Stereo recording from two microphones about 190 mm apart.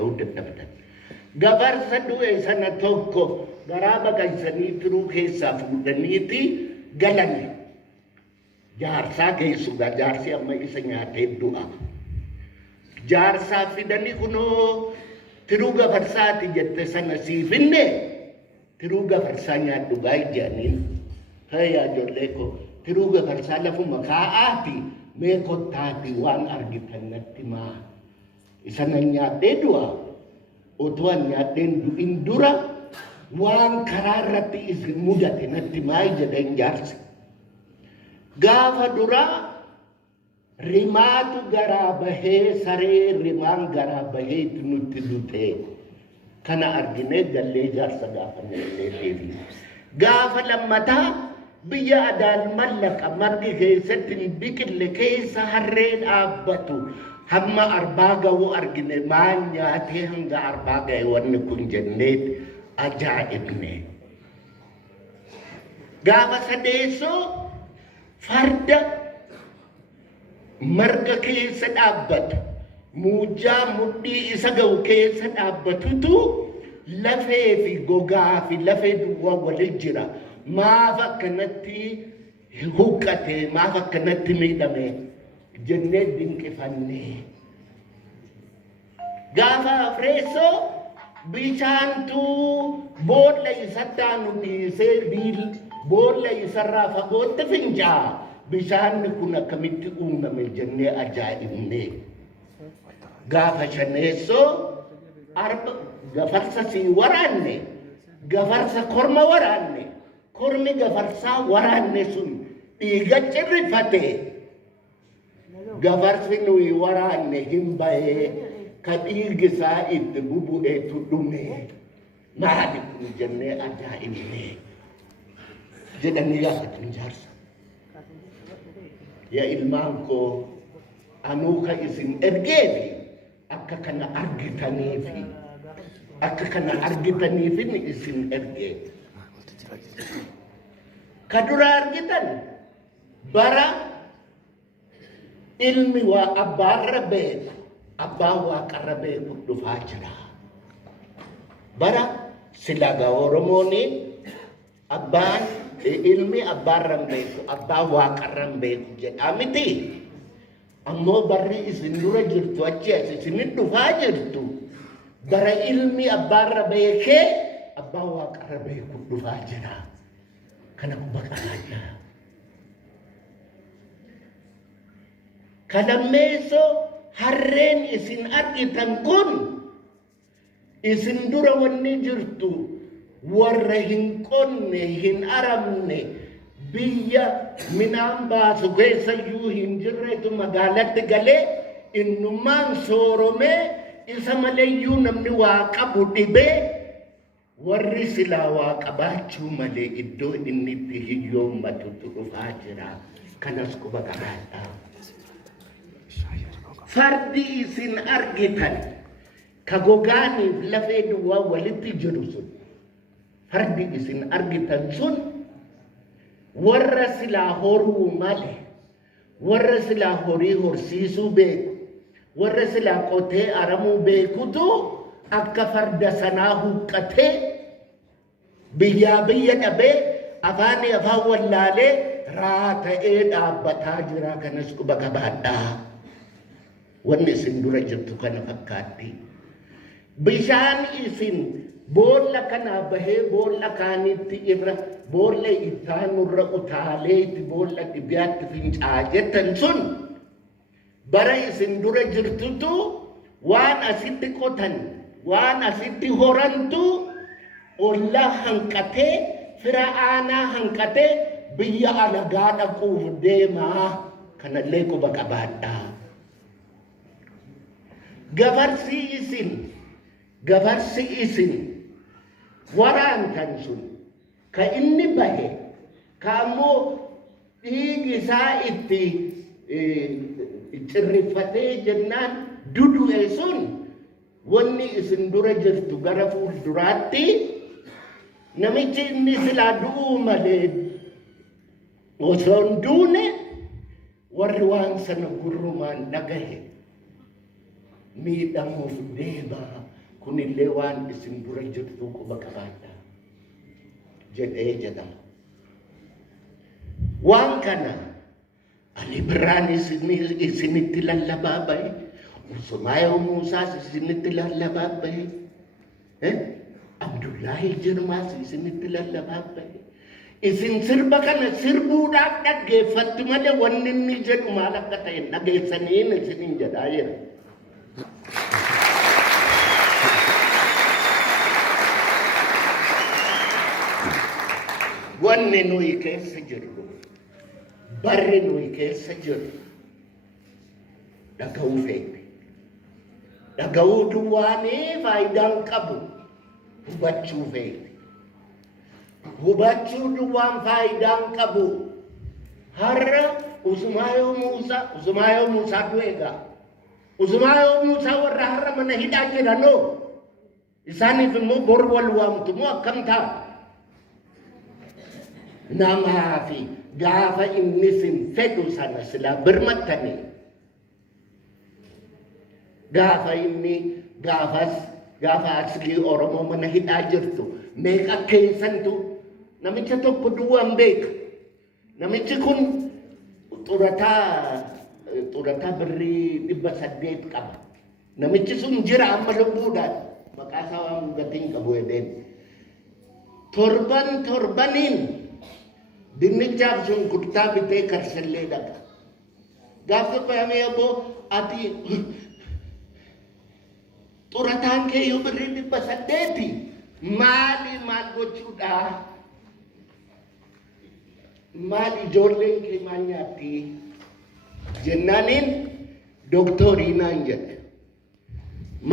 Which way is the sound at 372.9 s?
50° left (ahead or behind).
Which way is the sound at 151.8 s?
35° left (ahead or behind).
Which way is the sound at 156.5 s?
35° left (ahead or behind).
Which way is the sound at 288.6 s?
45° left (ahead or behind).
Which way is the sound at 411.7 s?
55° left (ahead or behind).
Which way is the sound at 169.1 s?
50° left (ahead or behind).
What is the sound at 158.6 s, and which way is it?
A man's voice, 40° left (ahead or behind).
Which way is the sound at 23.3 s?
50° left (ahead or behind).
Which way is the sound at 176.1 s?
40° left (ahead or behind).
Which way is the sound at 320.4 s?
45° left (ahead or behind).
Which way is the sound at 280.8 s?
55° left (ahead or behind).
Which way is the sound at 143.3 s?
45° left (ahead or behind).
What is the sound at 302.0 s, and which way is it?
A man's voice, 35° left (ahead or behind).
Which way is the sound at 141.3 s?
55° left (ahead or behind).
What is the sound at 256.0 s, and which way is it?
A man's voice, 35° left (ahead or behind).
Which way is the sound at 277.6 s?
55° left (ahead or behind).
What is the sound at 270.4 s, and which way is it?
A man's voice, 50° left (ahead or behind).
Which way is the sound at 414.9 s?
50° left (ahead or behind).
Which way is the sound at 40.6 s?
50° left (ahead or behind).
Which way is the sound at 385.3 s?
50° left (ahead or behind).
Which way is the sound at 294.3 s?
40° left (ahead or behind).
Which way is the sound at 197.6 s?
45° left (ahead or behind).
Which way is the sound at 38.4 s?
50° left (ahead or behind).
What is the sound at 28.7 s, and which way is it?
A man's voice, 50° left (ahead or behind).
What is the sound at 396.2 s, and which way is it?
A man's voice, 55° left (ahead or behind).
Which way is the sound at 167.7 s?
45° left (ahead or behind).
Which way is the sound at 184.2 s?
45° left (ahead or behind).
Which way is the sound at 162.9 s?
40° left (ahead or behind).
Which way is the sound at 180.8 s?
50° left (ahead or behind).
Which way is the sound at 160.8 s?
35° left (ahead or behind).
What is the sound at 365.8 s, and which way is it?
A man's voice, 55° left (ahead or behind).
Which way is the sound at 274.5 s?
55° left (ahead or behind).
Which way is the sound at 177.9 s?
40° left (ahead or behind).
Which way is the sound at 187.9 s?
45° left (ahead or behind).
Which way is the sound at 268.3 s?
45° left (ahead or behind).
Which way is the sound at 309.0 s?
45° left (ahead or behind).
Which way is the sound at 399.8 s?
55° left (ahead or behind).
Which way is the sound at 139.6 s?
15° right (ahead or behind).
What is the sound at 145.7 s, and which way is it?
A man's voice, 45° left (ahead or behind).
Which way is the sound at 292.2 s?
45° left (ahead or behind).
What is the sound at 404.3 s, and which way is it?
A man's voice, 50° left (ahead or behind).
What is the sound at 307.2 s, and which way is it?
A man's voice, 40° left (ahead or behind).